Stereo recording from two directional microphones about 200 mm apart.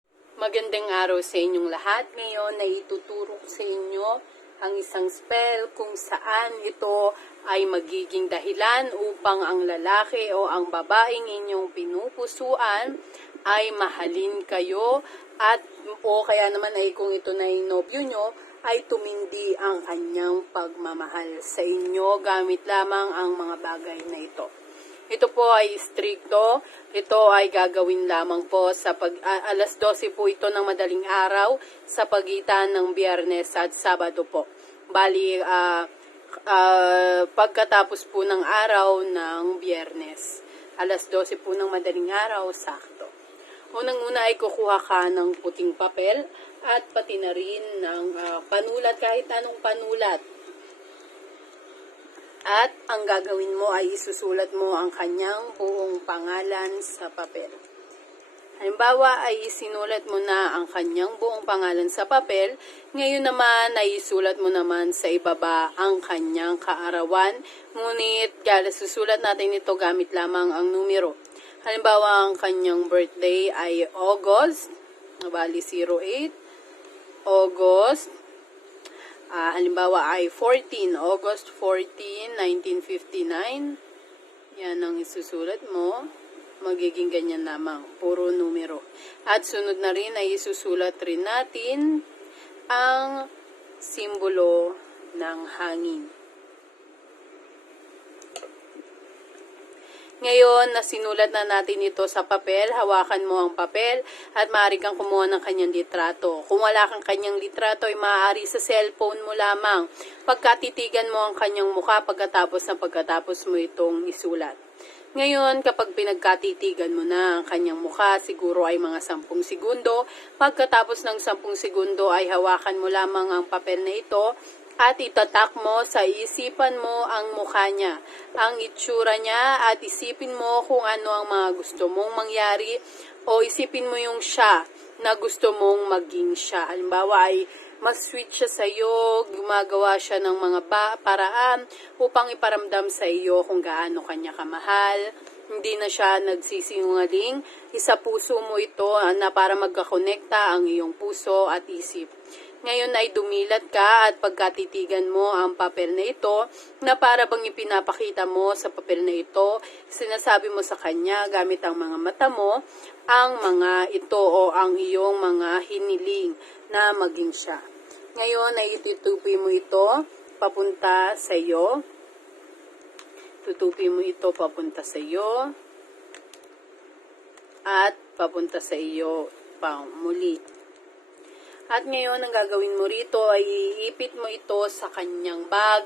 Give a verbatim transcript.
Magandang araw sa inyong lahat. Ngayon ay ituturo ko sa inyo ang isang spell kung saan ito ay magiging dahilan upang ang lalaki o ang babaeng inyong pinupusuan ay mahalin kayo at o kaya naman ay kung ito na yung nobyo nyo ay tumindi ang kanyang pagmamahal sa inyo gamit lamang ang mga bagay na ito. Ito po ay stricto. Ito ay gagawin lamang po sa pag, uh, alas dose po ito ng madaling araw sa pagitan ng Biyernes at Sabado po. Bali, uh, uh, pagkatapos po ng araw ng Biyernes. Alas dose po ng madaling araw, sakto. Unang-una ay kukuha ka ng puting papel at pati na rin ng uh, panulat, kahit anong panulat. At ang gagawin mo ay isusulat mo ang kanyang buong pangalan sa papel. Halimbawa ay isinulat mo na ang kanyang buong pangalan sa papel, ngayon naman ay isulat mo naman sa ibaba ang kanyang kaarawan, ngunit susulat natin ito gamit lamang ang numero. Halimbawa ang kanyang birthday ay August, bali zero eight, August, Uh, halimbawa ay fourteen, August fourteen, nineteen fifty-nine. Yan ang isusulat mo. Magiging ganyan lamang. Puro numero. At sunod na rin ay isusulat rin natin ang simbolo ng hangin. Ngayon, nasinulat na natin ito sa papel, hawakan mo ang papel at maaari kang kumuha ng kanyang litrato. Kung wala kang kanyang litrato, ay maaari sa cellphone mo lamang. Pagkatitigan mo ang kanyang mukha pagkatapos na pagkatapos mo itong isulat. Ngayon, kapag pinagkatitigan mo na ang kanyang mukha, siguro ay mga sampung segundo. Pagkatapos ng sampung segundo ay hawakan mo lamang ang papel na ito at itatak mo sa isipan mo ang mukha niya, ang itsura niya, at isipin mo kung ano ang mga gusto mong mangyari o isipin mo yung siya na gusto mong maging siya. Halimbawa ay mas sweet siya sa iyo, gumagawa siya ng mga ba paraan upang iparamdam sa iyo kung gaano kanya kamahal. Hindi na siya nagsisinungaling. Isa puso mo ito na para magkakonekta ang iyong puso at isip. Ngayon ay dumilat ka at pagkatitigan mo ang papel na ito na para bang ipinapakita mo sa papel na ito, sinasabi mo sa kanya gamit ang mga mata mo ang mga ito o ang iyong mga hiniling na maging siya. Ngayon ay itutupi mo ito papunta sa iyo. Tutupi mo ito papunta sa iyo at papunta sa iyo pa muli. At ngayon, ang gagawin mo rito ay iipit mo ito sa kanyang bag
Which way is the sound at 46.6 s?
35° right (ahead or behind).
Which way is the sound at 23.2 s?
10° right (ahead or behind).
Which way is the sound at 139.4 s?
Centre (ahead or behind).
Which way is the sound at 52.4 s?
5° right (ahead or behind).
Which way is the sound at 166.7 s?
15° right (ahead or behind).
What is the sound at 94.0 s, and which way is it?
A woman's voice, centre (ahead or behind).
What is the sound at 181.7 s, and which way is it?
A woman's voice, 5° right (ahead or behind).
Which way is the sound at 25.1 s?
Centre (ahead or behind).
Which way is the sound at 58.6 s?
5° right (ahead or behind).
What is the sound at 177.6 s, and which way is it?
A woman's voice, 5° right (ahead or behind).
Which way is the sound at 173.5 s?
10° right (ahead or behind).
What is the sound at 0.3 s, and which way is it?
A woman's voice, centre (ahead or behind).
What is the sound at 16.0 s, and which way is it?
Speech, 15° right (ahead or behind).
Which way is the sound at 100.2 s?
Centre (ahead or behind).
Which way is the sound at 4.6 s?
15° right (ahead or behind).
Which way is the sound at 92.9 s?
Centre (ahead or behind).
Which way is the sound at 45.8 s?
30° right (ahead or behind).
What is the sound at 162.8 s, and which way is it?
A woman's voice, 5° right (ahead or behind).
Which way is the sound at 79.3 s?
Centre (ahead or behind).